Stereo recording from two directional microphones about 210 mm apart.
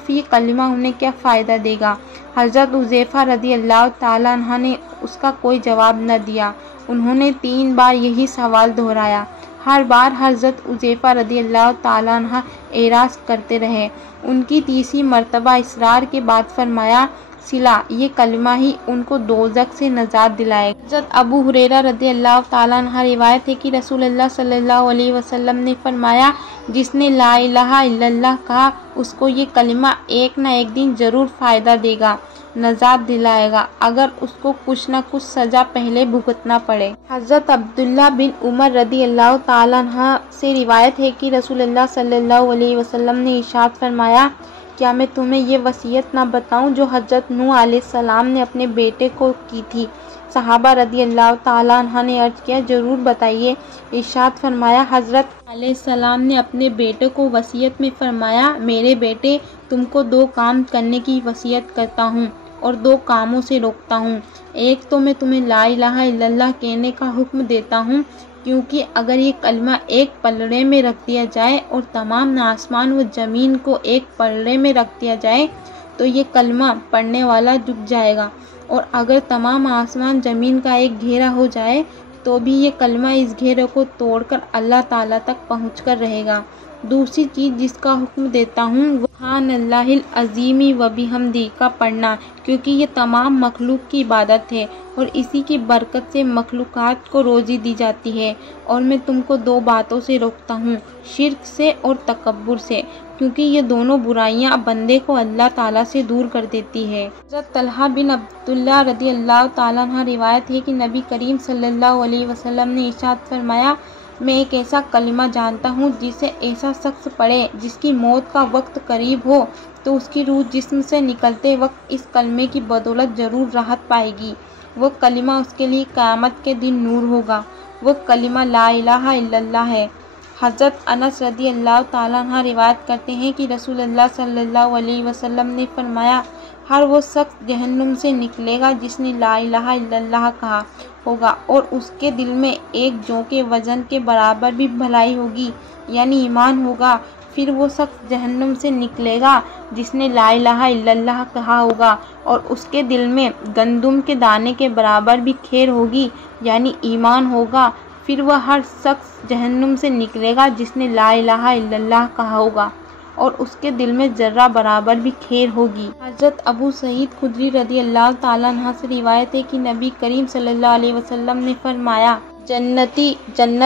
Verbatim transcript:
ये कलिमा उन्हें क्या फ़ायदा देगा। हज़रत हुज़ैफ़ा रज़ी अल्लाह ताला अन्हा ने उसका कोई जवाब न दिया। उन्होंने तीन बार यही सवाल दोहराया। हर बार हज़रत हुज़ैफ़ा रज़ी अल्लाह ताला अन्हा एराज़ करते रहे। उनकी तीसरी मर्तबा इसरार के बाद फरमाया, सिला, ये कलिमा ही उनको दोज़ख से नजात दिलाएगा। हज़रत अबू हुरैरा रज़ी अल्लाह ताला अन्हा रिवायत है कि रसूलुल्लाह सल्लल्लाहु अलैहि वसल्लम ने फरमाया, जिसने ला इलाहा इल्लल्लाह कहा उसको ये कलिमा एक न एक दिन ज़रूर फ़ायदा देगा, नजात दिलाएगा, अगर उसको कुछ न कुछ सज़ा पहले भुगतना पड़े। हज़रत अब्दुल्ला बिन उमर रज़ी अल्लाह ताला अन्हा से रिवायत है कि रसूलुल्लाह सल्लल्लाहु अलैहि वसल्लम ने इरशाद फरमाया, क्या मैं तुम्हें ये वसीयत ना बताऊं जो हज़रत नूह अलैहिस्सलाम ने अपने बेटे को की थी। सहाबा रज़ी अल्लाह ताला अन्हा ने अर्ज़ किया, ज़रूर बताइए। इरशाद फरमाया, हज़रत अलैहिस्सलाम ने अपने बेटे को वसीयत में फरमाया, मेरे बेटे, तुमको दो काम करने की वसीयत करता हूँ और दो कामों से रोकता हूँ। एक तो मैं तुम्हें ला इलाहा इल्लल्लाह कहने का हुक्म देता हूँ, क्योंकि अगर ये कलमा एक पलड़े में रख दिया जाए और तमाम आसमान व ज़मीन को एक पलड़े में रख दिया जाए तो ये कलमा पढ़ने वाला झुक जाएगा, और अगर तमाम आसमान ज़मीन का एक घेरा हो जाए तो भी ये कलमा इस घेरे को तोड़कर अल्लाह ताला तक पहुंचकर रहेगा। दूसरी चीज़ जिसका हुक्म देता हूँ वो सुब्हानल्लाहिल अज़ीमी व बिहम्दी का पढ़ना, क्योंकि ये तमाम मखलूक की इबादत है और इसी की बरकत से मखलूक़ात को रोज़ी दी जाती है। और मैं तुमको दो बातों से रोकता हूँ, शिर्क से और तकब्बुर से, क्योंकि ये दोनों बुराइयाँ बंदे को अल्लाह ताला से दूर कर देती है। हज़रत तलहा बिन अब्दुल्ला रज़ी अल्लाह ताला अन्हु रिवायत है कि नबी करीम सल्लल्लाहु अलैहि वसल्लम ने इरशाद फरमाया, मैं एक ऐसा कलिमा जानता हूँ जिसे ऐसा शख्स पढ़े जिसकी मौत का वक्त करीब हो तो उसकी रूह जिस्म से निकलते वक्त इस कलमे की बदौलत ज़रूर राहत पाएगी। वो कलिमा उसके लिए क़यामत के दिन नूर होगा। वो कलिमा ला इलाहा इल्लल्लाह है। हज़रत अनस रज़ी अल्लाह ताला अन्हु रिवायत करते हैं कि रसूलुल्लाह सल्लल्लाहु अलैहि वसल्लम ने फरमाया, हर वो शख्स जहन्नुम से निकलेगा जिसने ला इलाहा इल्लल्लाह कहा होगा और उसके दिल में एक जौ के वज़न के बराबर भी भलाई होगी, यानी ईमान होगा। फिर वो शख्स जहन्नुम से निकलेगा जिसने ला इलाहा इल्लल्लाह कहा होगा और उसके दिल में गंदुम के दाने के बराबर भी खैर होगी, यानी ईमान होगा। फिर वह हर शख्स जहन्नुम से निकलेगा जिसने ला इलाहा इल्लल्लाह कहा होगा और उसके दिल में ज़र्रा बराबर भी खैर होगी। हज़रत अबू सईद खुदरी रज़ी अल्लाह ताला अन्हु से रिवायत है कि नबी करीम सल्लल्लाहु अलैहि वसल्लम ने फरमाया, जन्नती जन्नत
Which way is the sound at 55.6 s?
25° left (ahead or behind).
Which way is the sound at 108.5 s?
20° left (ahead or behind).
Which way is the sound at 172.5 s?
15° left (ahead or behind).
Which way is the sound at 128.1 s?
20° left (ahead or behind).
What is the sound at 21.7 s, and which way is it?
A woman's voice, 15° left (ahead or behind).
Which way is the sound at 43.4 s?
15° left (ahead or behind).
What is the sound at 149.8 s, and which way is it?
A woman's voice, 5° left (ahead or behind).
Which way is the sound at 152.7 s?
5° left (ahead or behind).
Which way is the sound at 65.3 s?
20° left (ahead or behind).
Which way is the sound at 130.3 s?
20° left (ahead or behind).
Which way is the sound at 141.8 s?
20° left (ahead or behind).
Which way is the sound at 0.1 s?
15° left (ahead or behind).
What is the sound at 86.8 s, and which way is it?
A woman's voice, 20° left (ahead or behind).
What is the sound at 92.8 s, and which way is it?
A woman's voice, 20° left (ahead or behind).